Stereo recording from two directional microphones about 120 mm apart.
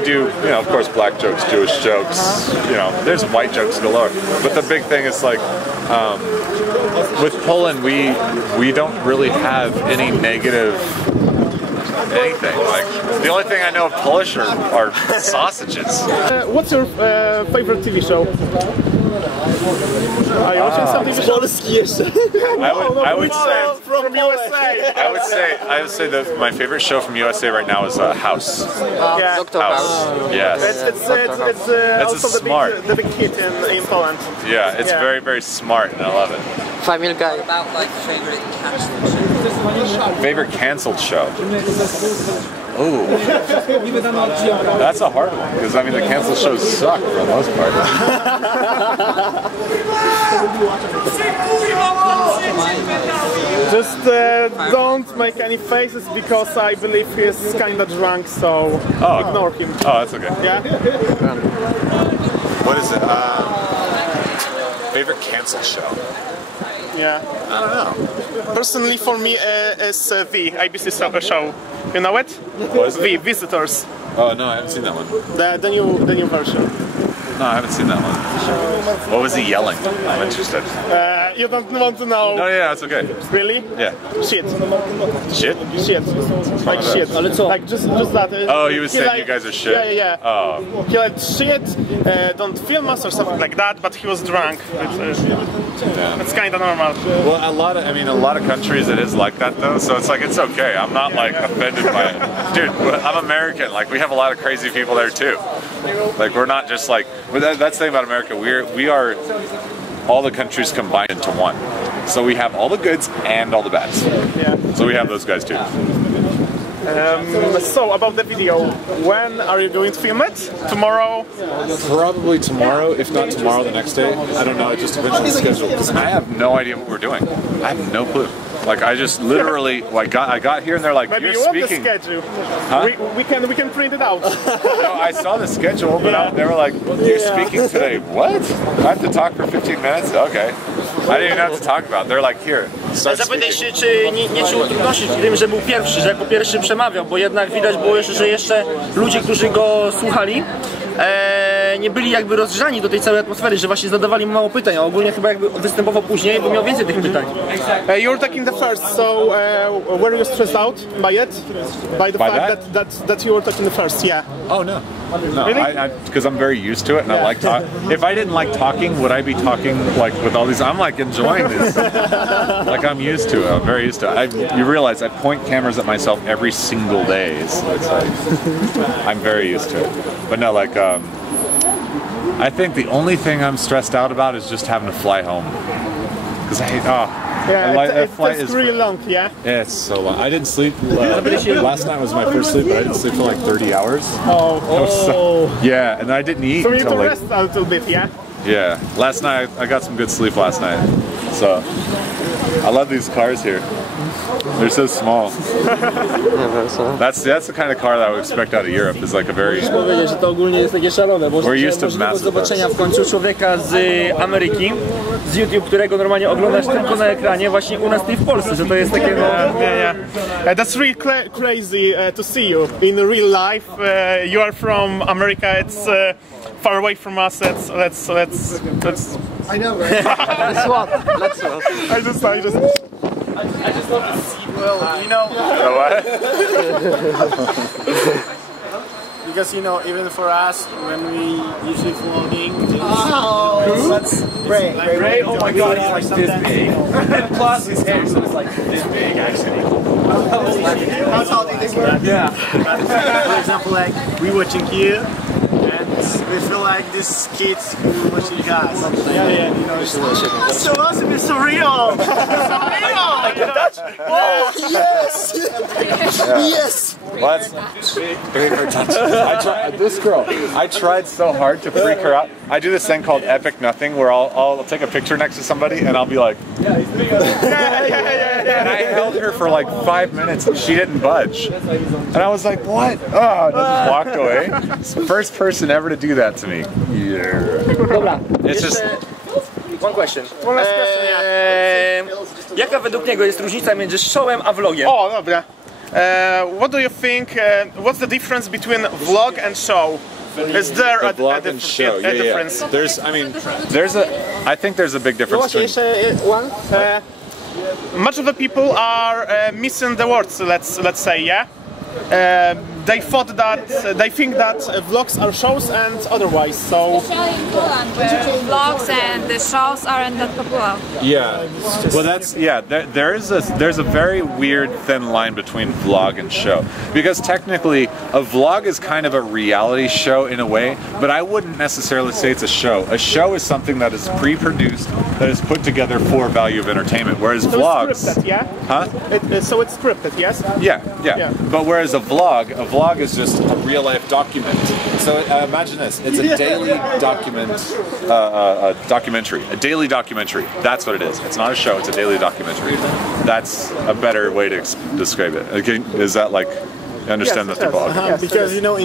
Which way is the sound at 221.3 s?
40° left (ahead or behind).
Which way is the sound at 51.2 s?
10° right (ahead or behind).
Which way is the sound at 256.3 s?
30° left (ahead or behind).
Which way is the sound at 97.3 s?
50° right (ahead or behind).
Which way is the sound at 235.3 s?
45° left (ahead or behind).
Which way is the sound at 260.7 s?
20° left (ahead or behind).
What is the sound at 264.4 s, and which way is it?
Speech, 45° left (ahead or behind).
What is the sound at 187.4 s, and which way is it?
Speech, 35° left (ahead or behind).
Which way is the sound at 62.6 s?
30° right (ahead or behind).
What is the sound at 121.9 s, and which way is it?
Speech, 45° right (ahead or behind).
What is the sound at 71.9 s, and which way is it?
Speech, centre (ahead or behind).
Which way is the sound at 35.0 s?
5° left (ahead or behind).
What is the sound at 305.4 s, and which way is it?
Speech, 40° left (ahead or behind).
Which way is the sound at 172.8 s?
5° left (ahead or behind).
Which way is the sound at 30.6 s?
30° left (ahead or behind).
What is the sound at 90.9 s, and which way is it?
Speech, 40° left (ahead or behind).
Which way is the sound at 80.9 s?
40° left (ahead or behind).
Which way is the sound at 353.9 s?
Centre (ahead or behind).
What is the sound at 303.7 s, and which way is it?
Speech, 10° right (ahead or behind).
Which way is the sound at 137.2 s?
40° left (ahead or behind).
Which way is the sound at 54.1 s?
30° left (ahead or behind).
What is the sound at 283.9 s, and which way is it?
Speech, centre (ahead or behind).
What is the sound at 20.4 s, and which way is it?
Speech, 40° left (ahead or behind).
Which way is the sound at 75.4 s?
45° left (ahead or behind).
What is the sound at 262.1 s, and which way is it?
Speech, 40° left (ahead or behind).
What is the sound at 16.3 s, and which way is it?
Speech, 40° left (ahead or behind).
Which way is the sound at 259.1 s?
45° left (ahead or behind).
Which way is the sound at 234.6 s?
25° left (ahead or behind).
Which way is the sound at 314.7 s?
45° left (ahead or behind).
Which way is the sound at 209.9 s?
40° left (ahead or behind).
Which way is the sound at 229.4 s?
20° left (ahead or behind).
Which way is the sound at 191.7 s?
45° right (ahead or behind).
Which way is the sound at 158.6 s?
40° left (ahead or behind).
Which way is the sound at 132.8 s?
35° left (ahead or behind).